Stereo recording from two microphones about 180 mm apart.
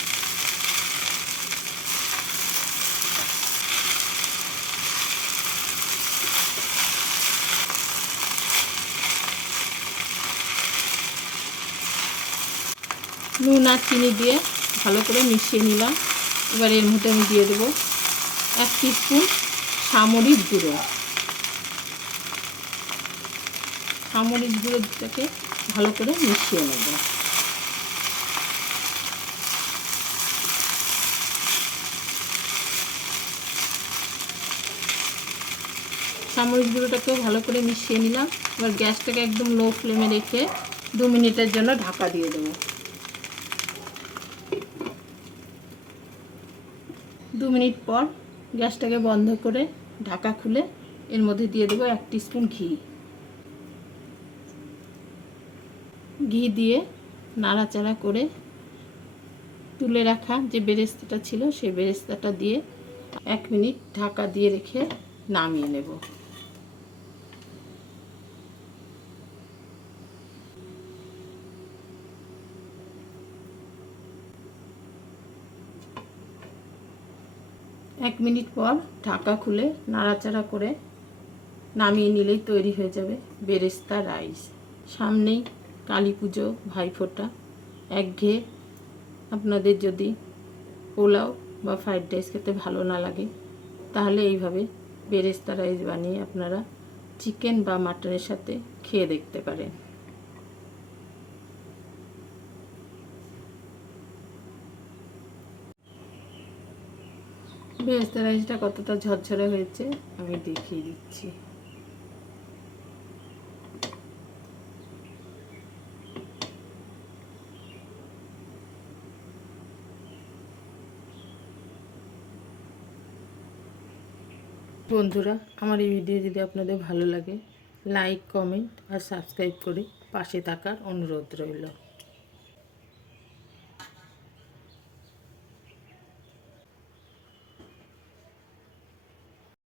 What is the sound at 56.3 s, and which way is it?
A woman's voice, 35° left (ahead or behind).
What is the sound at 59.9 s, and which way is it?
A woman's voice, 35° left (ahead or behind).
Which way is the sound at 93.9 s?
20° left (ahead or behind).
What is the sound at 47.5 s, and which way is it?
A woman's voice, 25° left (ahead or behind).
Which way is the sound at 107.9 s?
20° left (ahead or behind).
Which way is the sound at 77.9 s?
20° left (ahead or behind).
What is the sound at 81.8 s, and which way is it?
A woman's voice, 15° left (ahead or behind).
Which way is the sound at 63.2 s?
20° left (ahead or behind).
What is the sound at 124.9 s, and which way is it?
A woman's voice, 60° left (ahead or behind).